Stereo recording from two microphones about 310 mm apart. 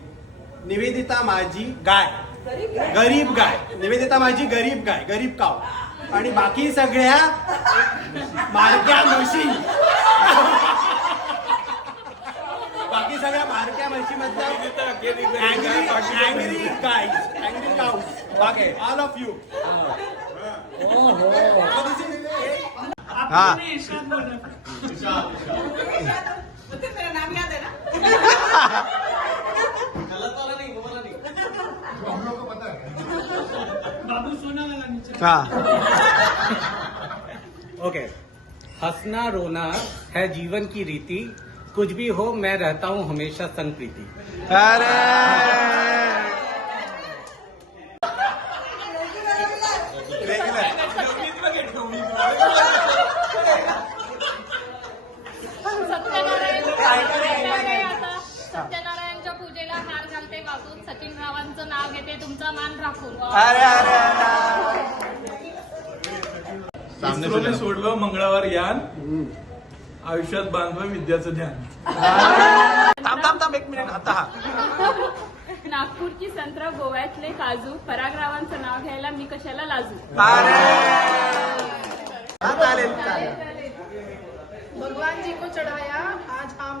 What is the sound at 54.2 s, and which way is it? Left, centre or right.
Snicker, centre.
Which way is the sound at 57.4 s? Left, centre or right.
Centre.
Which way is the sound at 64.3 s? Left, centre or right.
Centre.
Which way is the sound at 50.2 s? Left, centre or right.
Centre.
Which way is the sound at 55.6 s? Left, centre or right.
Centre.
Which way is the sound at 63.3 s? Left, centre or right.
Centre.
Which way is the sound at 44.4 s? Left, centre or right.
Centre.